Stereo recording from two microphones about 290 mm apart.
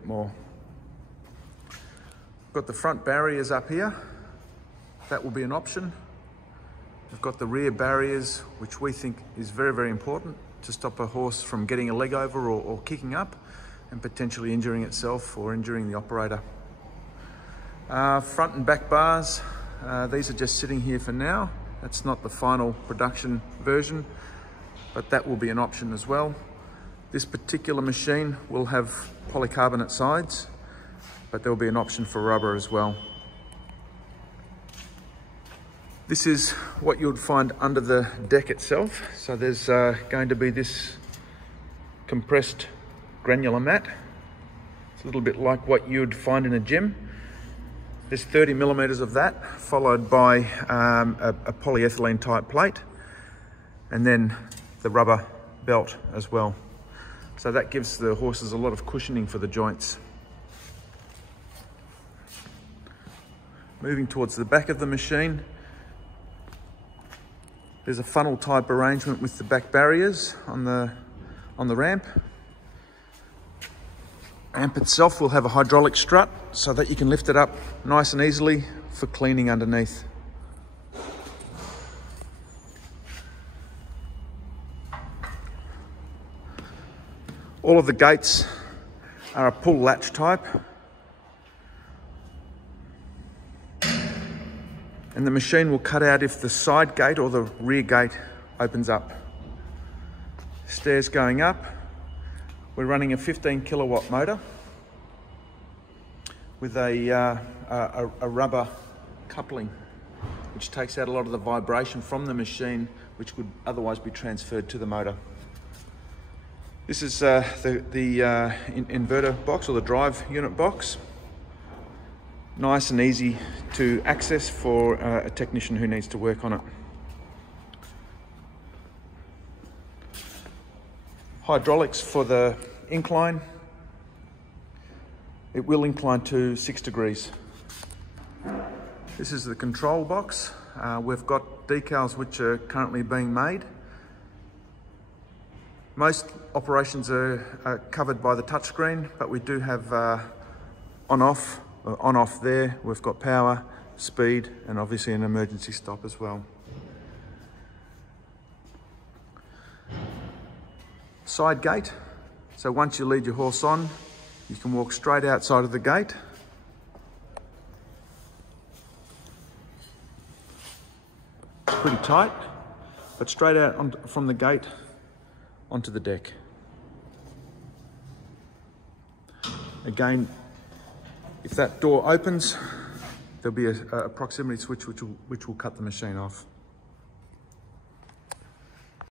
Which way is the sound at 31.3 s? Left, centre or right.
Centre.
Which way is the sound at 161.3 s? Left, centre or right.
Centre.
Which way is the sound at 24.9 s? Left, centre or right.
Centre.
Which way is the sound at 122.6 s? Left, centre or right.
Centre.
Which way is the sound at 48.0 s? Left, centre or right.
Centre.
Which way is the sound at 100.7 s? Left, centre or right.
Centre.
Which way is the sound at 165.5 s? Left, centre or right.
Centre.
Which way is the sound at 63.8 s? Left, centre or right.
Centre.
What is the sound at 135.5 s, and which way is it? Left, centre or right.
A man's voice, centre.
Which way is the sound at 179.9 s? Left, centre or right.
Centre.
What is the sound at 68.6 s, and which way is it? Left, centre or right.
A man's voice, centre.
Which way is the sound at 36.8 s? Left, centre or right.
Centre.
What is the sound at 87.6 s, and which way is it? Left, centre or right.
A man's voice, centre.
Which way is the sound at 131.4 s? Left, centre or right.
Centre.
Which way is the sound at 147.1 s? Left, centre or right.
Centre.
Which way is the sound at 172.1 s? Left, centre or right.
Centre.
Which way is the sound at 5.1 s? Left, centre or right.
Centre.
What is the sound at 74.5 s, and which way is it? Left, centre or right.
A man's voice, centre.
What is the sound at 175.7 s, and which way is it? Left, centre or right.
A man's voice, centre.